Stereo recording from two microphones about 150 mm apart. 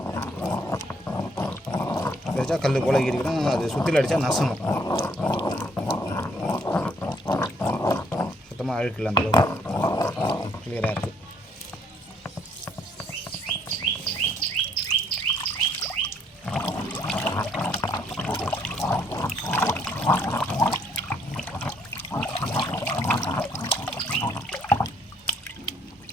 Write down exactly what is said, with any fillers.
வச்சா கல் போல இருக்கணும். அது சுற்றில் அடித்தா நசணும். சுத்தமாக அழுக்கல அந்தளவுக்கு கிளியராக இருக்குது.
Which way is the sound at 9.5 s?
15° left (ahead or behind).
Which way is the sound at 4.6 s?
20° left (ahead or behind).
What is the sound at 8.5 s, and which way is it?
Speech, 5° left (ahead or behind).